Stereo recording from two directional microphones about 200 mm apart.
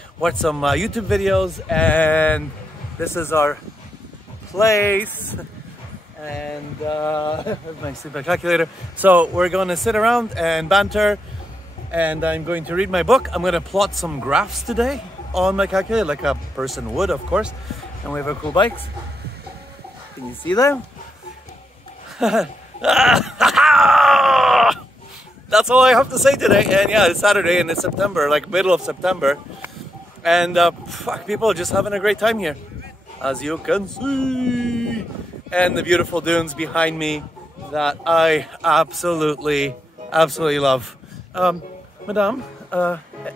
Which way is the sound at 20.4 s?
10° left (ahead or behind).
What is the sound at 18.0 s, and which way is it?
Speech, 10° left (ahead or behind).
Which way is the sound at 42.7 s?
5° left (ahead or behind).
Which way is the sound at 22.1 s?
Centre (ahead or behind).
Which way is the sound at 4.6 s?
15° left (ahead or behind).